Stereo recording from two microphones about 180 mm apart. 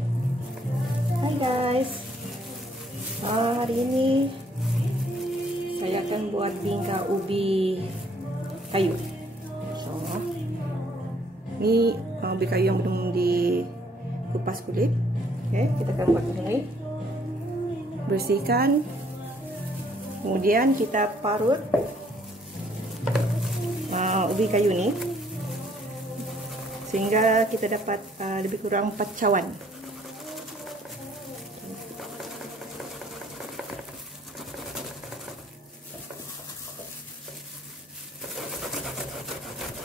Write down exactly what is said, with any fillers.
Hai guys, uh, hari ini saya akan buat bingka ubi kayu. So, ini uh, ubi kayu yang belum dikupas kulit. Oke, okay, kita akan buat begini. Bersihkan, kemudian kita parut uh, ubi kayu ini sehingga kita dapat uh, lebih kurang empat cawan.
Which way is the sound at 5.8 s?
30° right (ahead or behind).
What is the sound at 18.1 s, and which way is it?
Music, 60° right (ahead or behind).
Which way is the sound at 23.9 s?
40° right (ahead or behind).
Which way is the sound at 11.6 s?
60° right (ahead or behind).